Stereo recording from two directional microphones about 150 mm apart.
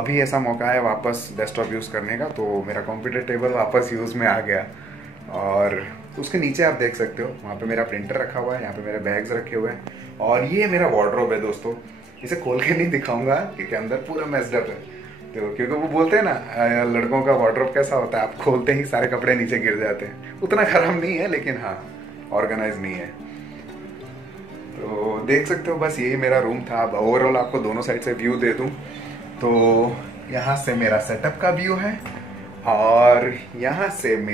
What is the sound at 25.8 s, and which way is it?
A man's voice, centre (ahead or behind).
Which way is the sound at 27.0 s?
20° left (ahead or behind).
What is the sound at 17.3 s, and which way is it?
A man's voice, 5° left (ahead or behind).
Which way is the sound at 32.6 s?
15° left (ahead or behind).